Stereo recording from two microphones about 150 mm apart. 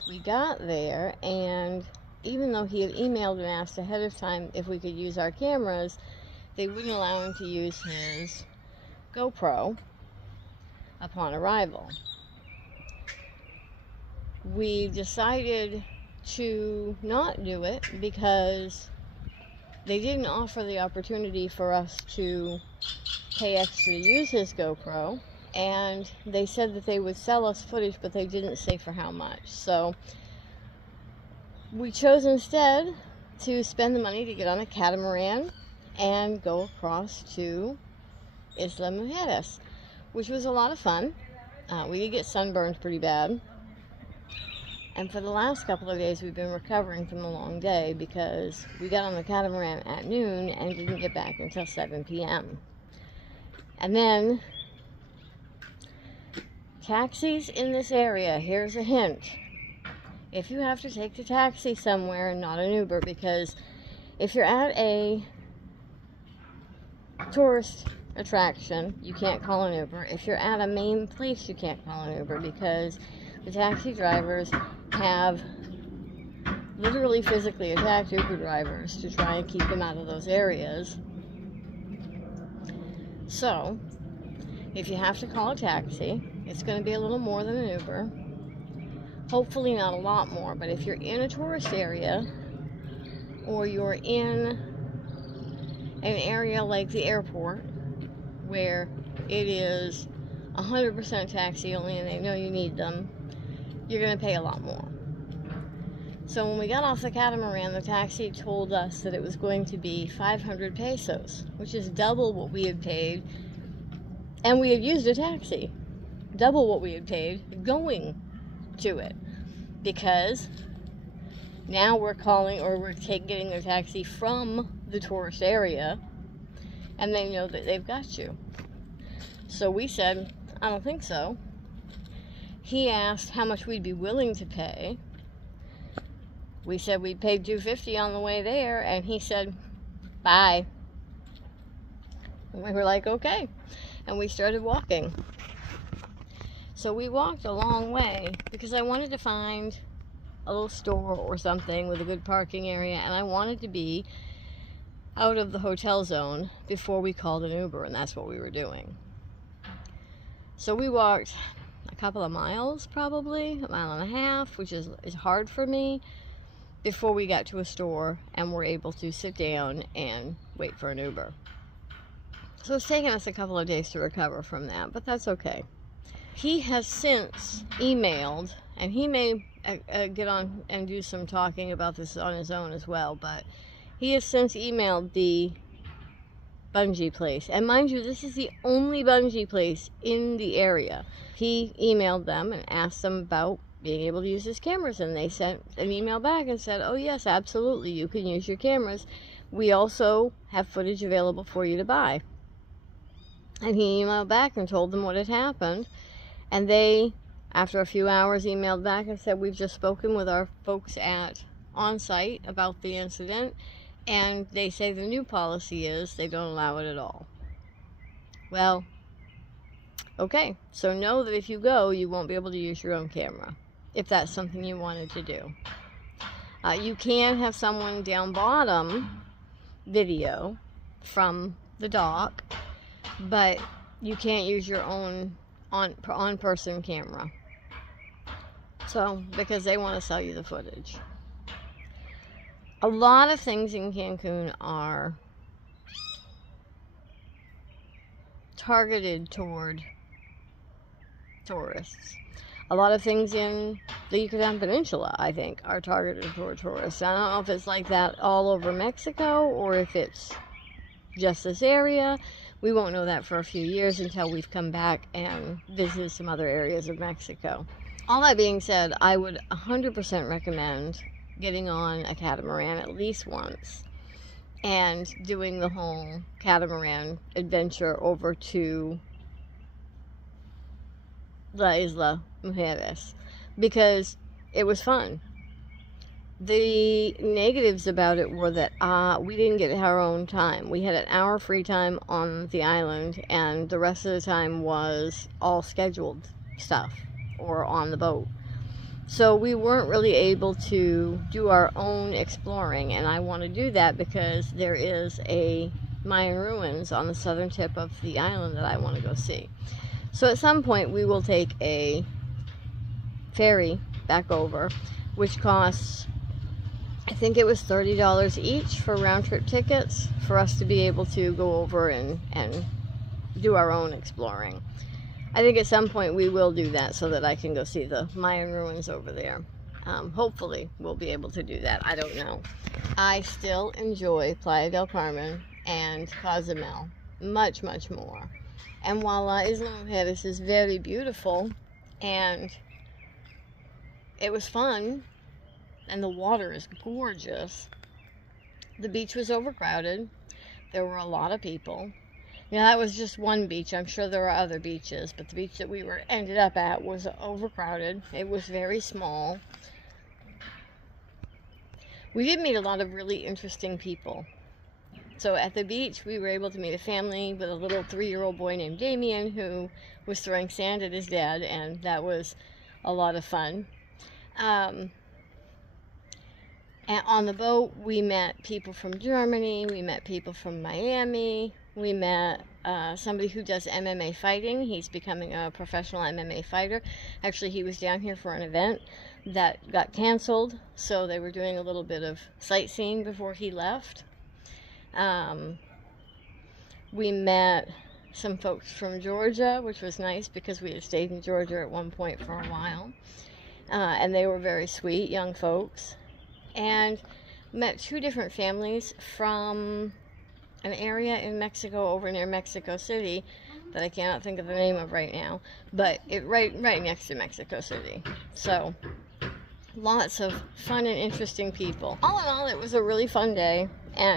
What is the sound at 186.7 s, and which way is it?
A woman's voice, 30° left (ahead or behind).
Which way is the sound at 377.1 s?
40° left (ahead or behind).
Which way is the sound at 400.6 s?
35° left (ahead or behind).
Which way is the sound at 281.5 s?
35° left (ahead or behind).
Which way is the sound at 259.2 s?
30° left (ahead or behind).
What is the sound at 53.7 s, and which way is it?
Speech, 35° left (ahead or behind).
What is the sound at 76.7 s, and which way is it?
Speech, 35° left (ahead or behind).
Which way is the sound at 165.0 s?
35° left (ahead or behind).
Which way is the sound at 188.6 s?
40° left (ahead or behind).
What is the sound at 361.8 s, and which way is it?
Speech, 40° left (ahead or behind).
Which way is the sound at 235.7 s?
40° left (ahead or behind).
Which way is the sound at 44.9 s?
35° left (ahead or behind).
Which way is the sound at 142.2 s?
35° left (ahead or behind).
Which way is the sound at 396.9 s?
35° left (ahead or behind).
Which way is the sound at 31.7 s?
30° left (ahead or behind).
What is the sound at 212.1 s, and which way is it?
A woman's voice, 35° left (ahead or behind).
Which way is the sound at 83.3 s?
35° left (ahead or behind).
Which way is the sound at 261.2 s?
30° left (ahead or behind).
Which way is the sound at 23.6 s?
30° left (ahead or behind).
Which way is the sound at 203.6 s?
35° left (ahead or behind).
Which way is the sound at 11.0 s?
35° left (ahead or behind).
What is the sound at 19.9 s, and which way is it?
Speech, 35° left (ahead or behind).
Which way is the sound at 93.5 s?
40° left (ahead or behind).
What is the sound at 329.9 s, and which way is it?
Speech, 40° left (ahead or behind).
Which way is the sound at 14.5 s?
35° left (ahead or behind).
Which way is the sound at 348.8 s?
40° left (ahead or behind).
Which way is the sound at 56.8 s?
35° left (ahead or behind).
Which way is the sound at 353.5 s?
40° left (ahead or behind).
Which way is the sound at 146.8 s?
35° left (ahead or behind).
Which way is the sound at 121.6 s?
40° left (ahead or behind).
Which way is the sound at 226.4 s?
30° left (ahead or behind).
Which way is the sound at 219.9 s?
35° left (ahead or behind).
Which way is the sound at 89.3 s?
40° left (ahead or behind).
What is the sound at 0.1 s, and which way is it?
Speech, 30° left (ahead or behind).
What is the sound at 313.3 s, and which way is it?
Speech, 30° left (ahead or behind).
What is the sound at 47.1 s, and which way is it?
Speech, 40° left (ahead or behind).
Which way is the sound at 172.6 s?
35° left (ahead or behind).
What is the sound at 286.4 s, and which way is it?
A woman's voice, 35° left (ahead or behind).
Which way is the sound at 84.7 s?
40° left (ahead or behind).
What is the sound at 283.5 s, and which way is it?
Speech, 30° left (ahead or behind).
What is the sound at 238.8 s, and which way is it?
Speech, 35° left (ahead or behind).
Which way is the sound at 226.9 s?
35° left (ahead or behind).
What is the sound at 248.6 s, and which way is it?
Speech, 35° left (ahead or behind).